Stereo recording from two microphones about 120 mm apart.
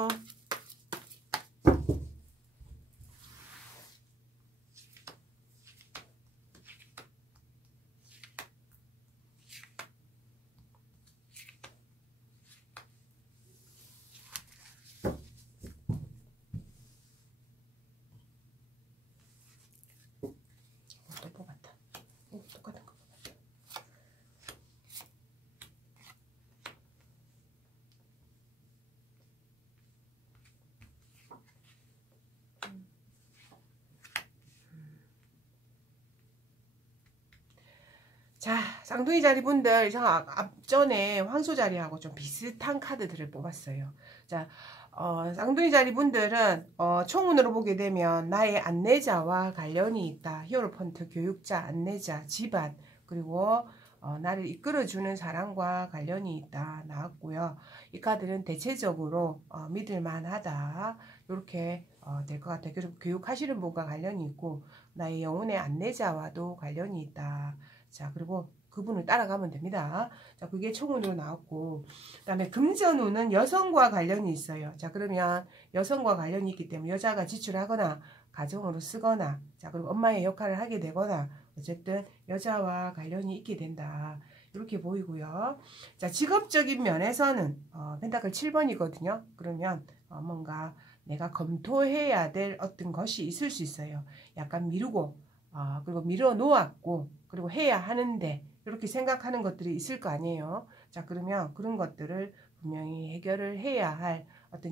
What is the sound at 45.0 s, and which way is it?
Speech, 30° right (ahead or behind).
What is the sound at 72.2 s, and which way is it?
Speech, 40° right (ahead or behind).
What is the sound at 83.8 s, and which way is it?
Speech, 35° right (ahead or behind).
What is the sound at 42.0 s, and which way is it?
Speech, 30° right (ahead or behind).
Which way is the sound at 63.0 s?
30° right (ahead or behind).